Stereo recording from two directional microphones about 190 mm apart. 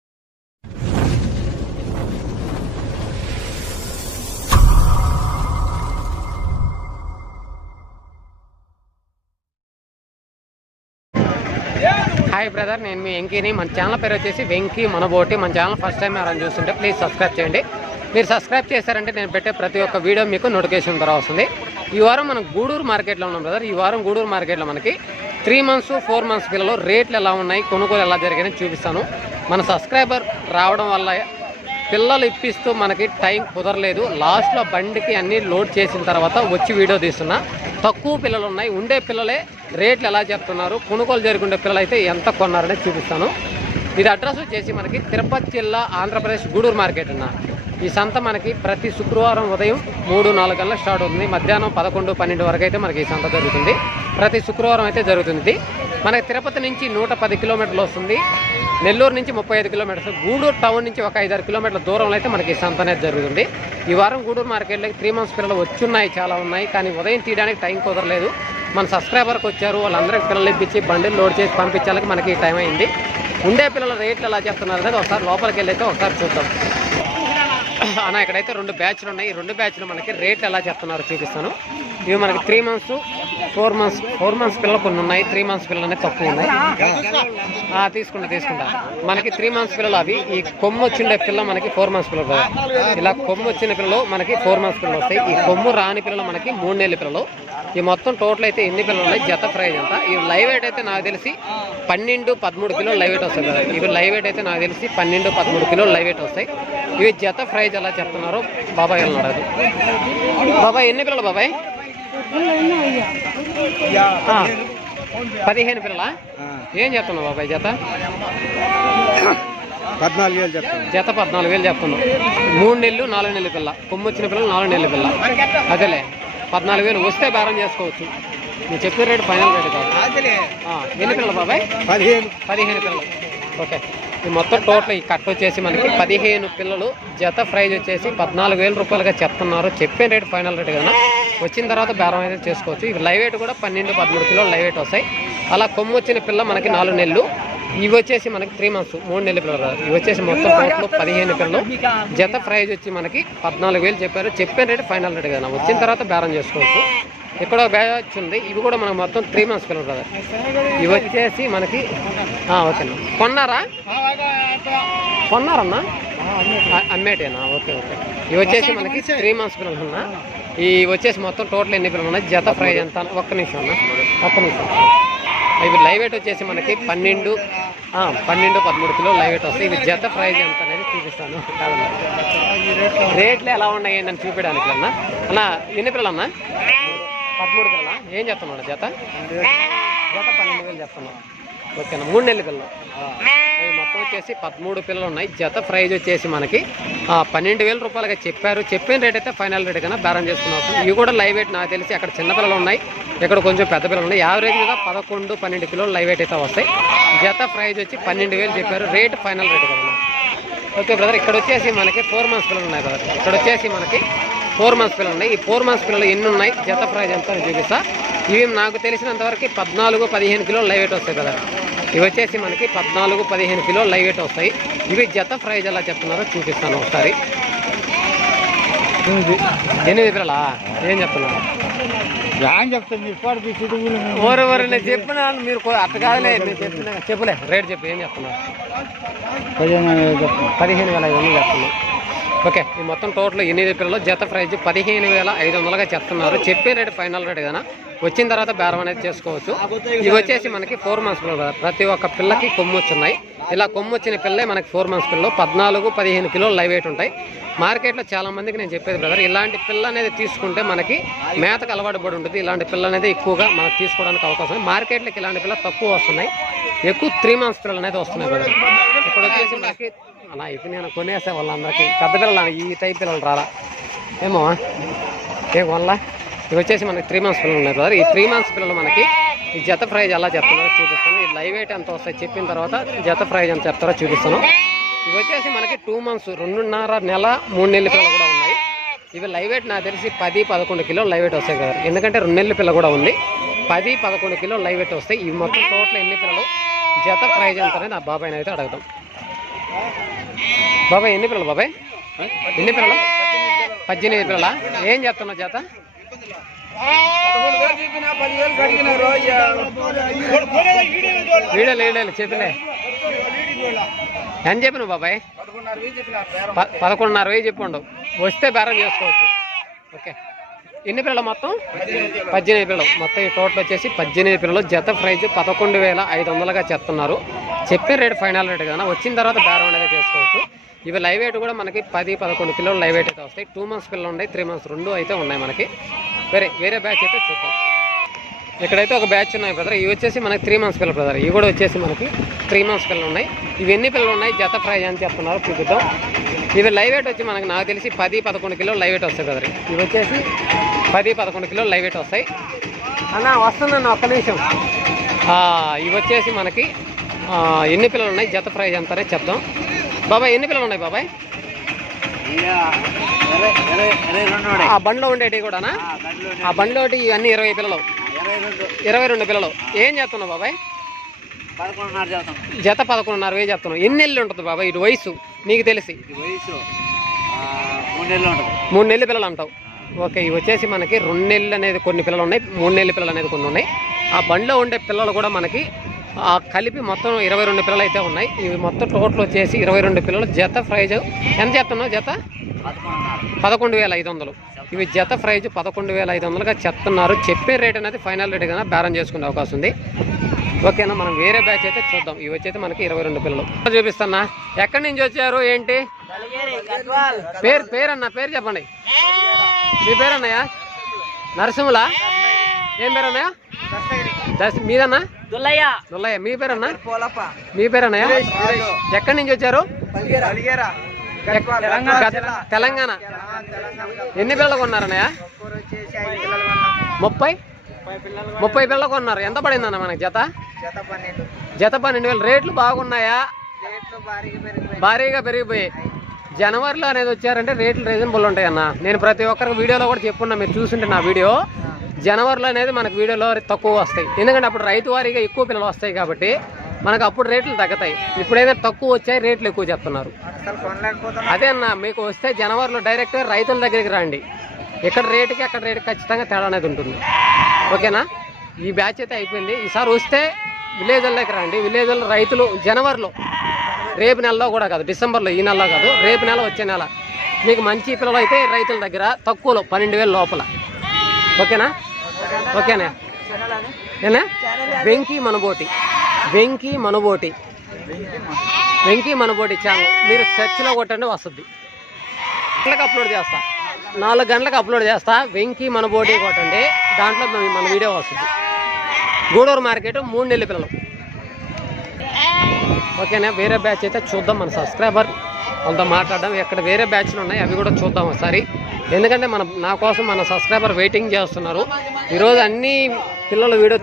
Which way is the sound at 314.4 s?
5° left (ahead or behind).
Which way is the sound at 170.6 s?
Centre (ahead or behind).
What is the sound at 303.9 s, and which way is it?
Speech, 5° left (ahead or behind).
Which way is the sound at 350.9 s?
5° left (ahead or behind).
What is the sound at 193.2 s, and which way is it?
Sheep, 10° left (ahead or behind).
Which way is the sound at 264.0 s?
Centre (ahead or behind).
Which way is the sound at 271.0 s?
15° left (ahead or behind).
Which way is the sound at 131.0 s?
Centre (ahead or behind).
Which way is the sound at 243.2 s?
Centre (ahead or behind).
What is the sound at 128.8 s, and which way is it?
Speech, 5° left (ahead or behind).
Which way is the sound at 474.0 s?
5° right (ahead or behind).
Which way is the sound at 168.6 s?
50° left (ahead or behind).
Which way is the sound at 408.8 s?
25° right (ahead or behind).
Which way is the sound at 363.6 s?
15° right (ahead or behind).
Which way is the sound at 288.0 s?
15° left (ahead or behind).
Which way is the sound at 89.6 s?
5° left (ahead or behind).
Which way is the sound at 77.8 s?
Centre (ahead or behind).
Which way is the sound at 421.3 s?
5° left (ahead or behind).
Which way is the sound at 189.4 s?
15° left (ahead or behind).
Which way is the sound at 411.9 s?
35° right (ahead or behind).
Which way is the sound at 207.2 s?
5° left (ahead or behind).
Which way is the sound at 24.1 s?
Centre (ahead or behind).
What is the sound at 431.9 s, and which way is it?
Speech, 5° left (ahead or behind).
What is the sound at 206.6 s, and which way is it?
Speech, 20° left (ahead or behind).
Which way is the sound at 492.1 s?
30° left (ahead or behind).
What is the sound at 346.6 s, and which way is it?
Speech, 5° left (ahead or behind).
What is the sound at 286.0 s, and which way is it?
Speech, 5° left (ahead or behind).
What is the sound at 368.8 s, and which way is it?
Speech, 5° right (ahead or behind).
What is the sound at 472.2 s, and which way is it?
Speech, 20° right (ahead or behind).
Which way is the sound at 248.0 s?
5° left (ahead or behind).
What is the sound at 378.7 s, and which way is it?
Speech, 10° left (ahead or behind).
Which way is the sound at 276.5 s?
Centre (ahead or behind).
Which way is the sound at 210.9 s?
5° left (ahead or behind).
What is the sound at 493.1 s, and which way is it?
Speech, centre (ahead or behind).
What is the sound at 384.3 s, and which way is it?
Speech, centre (ahead or behind).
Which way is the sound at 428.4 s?
5° left (ahead or behind).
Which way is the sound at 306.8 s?
15° left (ahead or behind).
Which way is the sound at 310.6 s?
45° left (ahead or behind).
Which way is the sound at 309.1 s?
15° right (ahead or behind).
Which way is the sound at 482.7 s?
Centre (ahead or behind).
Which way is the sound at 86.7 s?
60° left (ahead or behind).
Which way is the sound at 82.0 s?
10° left (ahead or behind).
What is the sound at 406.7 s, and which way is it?
A man's voice, 15° right (ahead or behind).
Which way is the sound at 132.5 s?
Centre (ahead or behind).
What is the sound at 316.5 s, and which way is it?
Speech, 5° left (ahead or behind).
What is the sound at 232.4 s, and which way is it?
Speech, 30° left (ahead or behind).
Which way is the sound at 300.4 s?
65° left (ahead or behind).